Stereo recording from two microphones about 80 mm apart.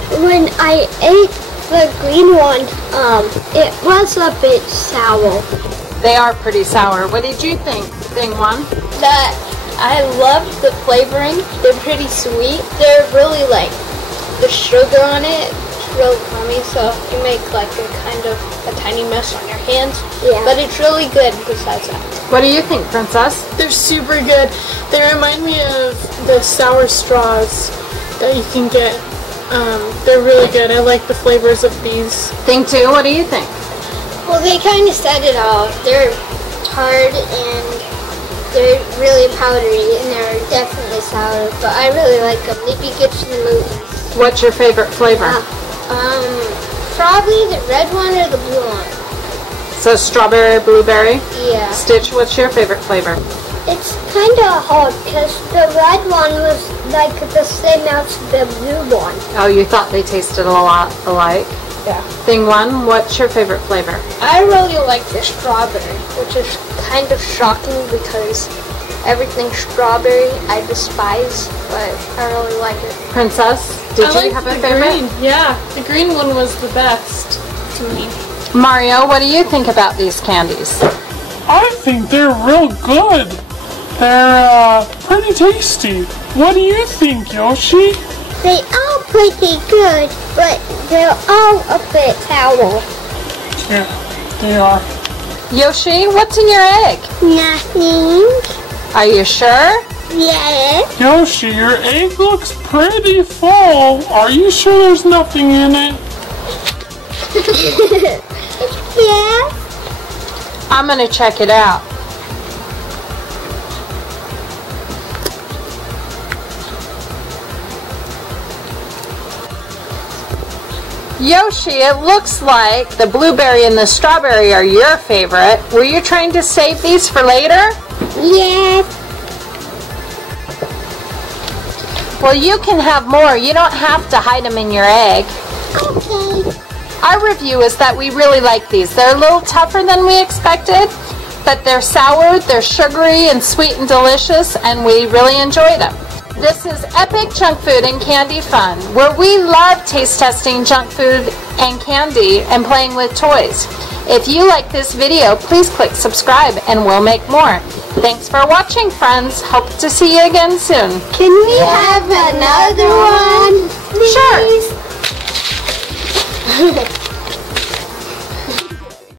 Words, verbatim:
when I ate the green one, um, it was a bit sour. They are pretty sour. What did you think, Thing One? That I love the flavoring. They're pretty sweet. They're really like, the sugar on it, it's really crummy, so you make like a kind of a tiny mess on your hands. Yeah. But it's really good besides that. What do you think, Princess? They're super good. They remind me of the sour straws that you can get. Um, they're really good. I like the flavors of these. Thing Two, what do you think? Well, they kind of said it all. They're hard and they're really powdery and they're definitely sour, but I really like them. They'd be good for the movies. What's your favorite flavor? Uh, um, probably the red one or the blue one. So strawberry, blueberry? Yeah. Stitch, what's your favorite flavor? It's kind of hard because the red one was like the same as the blue one. Oh, you thought they tasted a lot alike? Yeah. Thing One, what's your favorite flavor? I really like the strawberry, which is kind of shocking because everything strawberry I despise, but I really like it. Princess, did I you have a favorite? Green. Yeah, the green one was the best to me. Mario, what do you think about these candies? I think they're real good. They're uh, pretty tasty. What do you think, Yoshi? They are pretty good, but they're all a bit sour. Yeah, they are. Yoshi, what's in your egg? Nothing. Are you sure? Yes. Yoshi, your egg looks pretty full. Are you sure there's nothing in it? Yes. I'm going to check it out. Yoshi, it looks like the blueberry and the strawberry are your favorite. Were you trying to save these for later? Yes. Well, you can have more. You don't have to hide them in your egg. Okay. Our review is that we really like these. They're a little tougher than we expected, but they're sour, they're sugary and sweet and delicious, and we really enjoy them. This is Epic Junk Food and Candy Fun, where we love taste testing junk food and candy and playing with toys. If you like this video, please click subscribe and we'll make more. Thanks for watching, friends. Hope to see you again soon. Can we have another one, please? Sure.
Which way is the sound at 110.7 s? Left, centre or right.
Centre.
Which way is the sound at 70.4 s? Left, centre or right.
Centre.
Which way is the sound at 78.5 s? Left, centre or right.
Left.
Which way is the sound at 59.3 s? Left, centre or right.
Centre.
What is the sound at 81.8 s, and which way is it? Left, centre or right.
Speech, left.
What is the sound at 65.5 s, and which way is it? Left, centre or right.
Speech, left.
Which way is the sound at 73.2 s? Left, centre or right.
Centre.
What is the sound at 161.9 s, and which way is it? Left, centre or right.
Speech, centre.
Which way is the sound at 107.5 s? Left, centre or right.
Centre.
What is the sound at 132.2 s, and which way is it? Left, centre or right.
A woman's voice, centre.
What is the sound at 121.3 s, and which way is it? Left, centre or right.
A woman's voice, centre.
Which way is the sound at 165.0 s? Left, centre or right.
Centre.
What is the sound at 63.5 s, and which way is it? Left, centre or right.
Speech, centre.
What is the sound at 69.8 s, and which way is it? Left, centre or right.
Speech, centre.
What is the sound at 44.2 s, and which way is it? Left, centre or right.
A woman's voice, centre.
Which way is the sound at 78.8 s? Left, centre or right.
Centre.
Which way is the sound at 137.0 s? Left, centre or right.
Centre.